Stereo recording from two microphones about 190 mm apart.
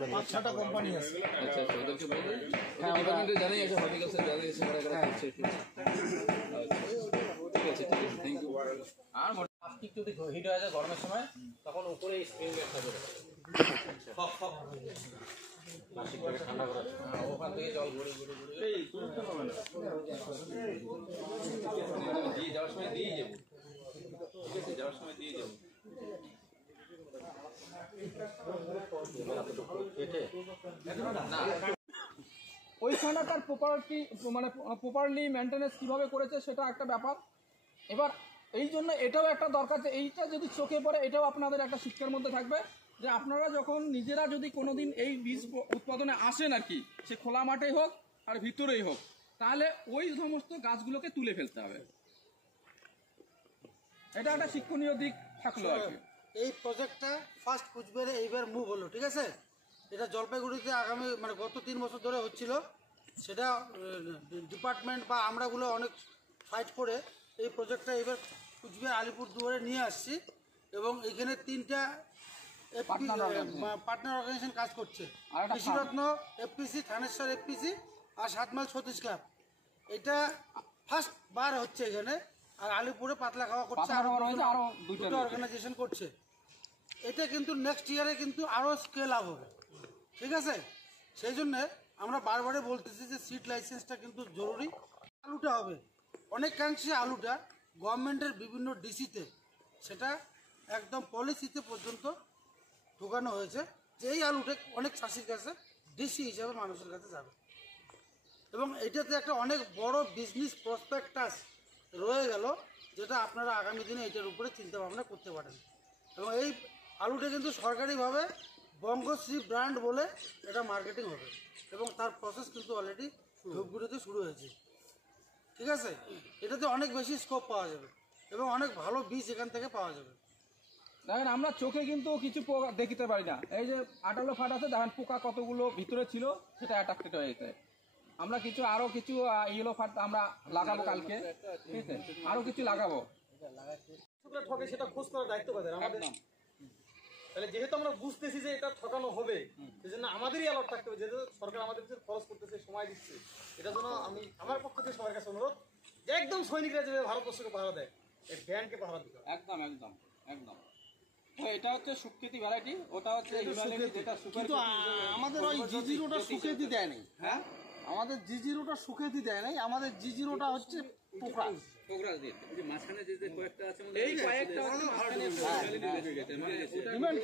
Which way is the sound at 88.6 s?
10° left (ahead or behind).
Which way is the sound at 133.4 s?
20° left (ahead or behind).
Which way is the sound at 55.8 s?
25° left (ahead or behind).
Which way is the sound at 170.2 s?
5° right (ahead or behind).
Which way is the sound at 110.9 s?
5° left (ahead or behind).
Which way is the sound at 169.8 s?
15° left (ahead or behind).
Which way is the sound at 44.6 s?
45° left (ahead or behind).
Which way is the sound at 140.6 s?
45° left (ahead or behind).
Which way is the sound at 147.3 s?
5° right (ahead or behind).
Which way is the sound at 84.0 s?
25° left (ahead or behind).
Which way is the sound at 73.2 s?
10° left (ahead or behind).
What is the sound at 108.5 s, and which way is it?
A woman's voice, 5° left (ahead or behind).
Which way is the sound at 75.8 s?
5° left (ahead or behind).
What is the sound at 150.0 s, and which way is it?
A man's voice, 5° right (ahead or behind).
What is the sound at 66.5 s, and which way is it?
A woman's voice, 5° left (ahead or behind).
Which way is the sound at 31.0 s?
5° left (ahead or behind).